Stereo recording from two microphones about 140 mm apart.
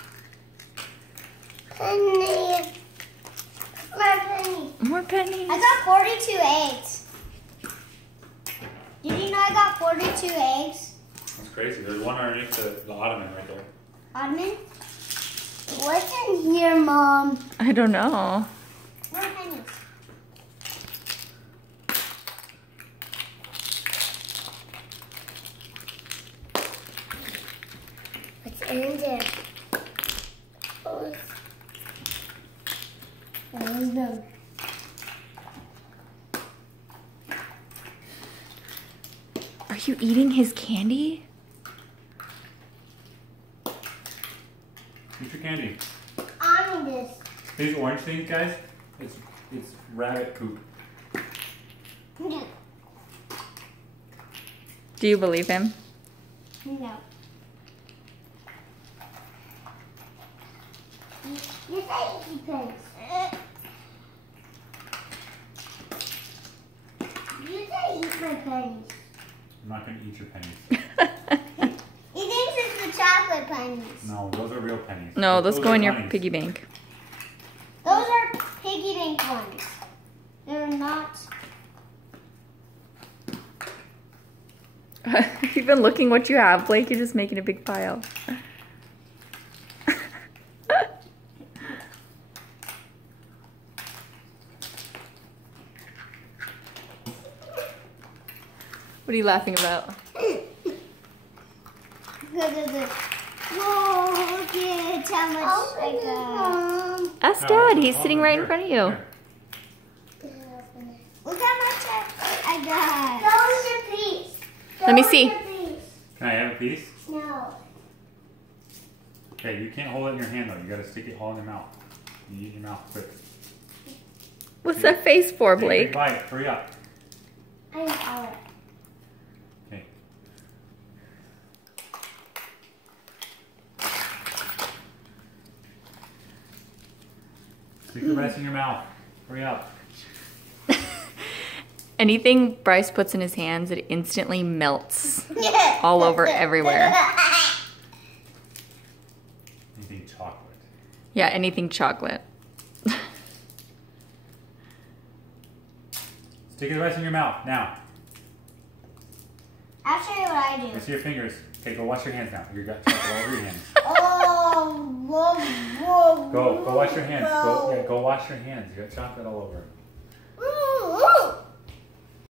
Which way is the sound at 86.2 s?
20° left (ahead or behind).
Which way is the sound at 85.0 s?
25° left (ahead or behind).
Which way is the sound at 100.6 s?
5° left (ahead or behind).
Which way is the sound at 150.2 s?
20° right (ahead or behind).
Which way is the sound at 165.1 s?
15° left (ahead or behind).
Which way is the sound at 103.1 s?
10° left (ahead or behind).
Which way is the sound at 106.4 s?
15° right (ahead or behind).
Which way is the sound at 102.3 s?
5° left (ahead or behind).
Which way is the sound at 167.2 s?
Centre (ahead or behind).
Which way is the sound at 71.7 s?
20° left (ahead or behind).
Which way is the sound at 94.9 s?
10° left (ahead or behind).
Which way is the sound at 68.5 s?
10° right (ahead or behind).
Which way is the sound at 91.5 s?
10° left (ahead or behind).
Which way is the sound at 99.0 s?
25° right (ahead or behind).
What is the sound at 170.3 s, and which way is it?
Babbling, 10° left (ahead or behind).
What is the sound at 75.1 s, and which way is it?
Speech, centre (ahead or behind).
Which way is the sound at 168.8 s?
20° right (ahead or behind).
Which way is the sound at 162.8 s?
10° left (ahead or behind).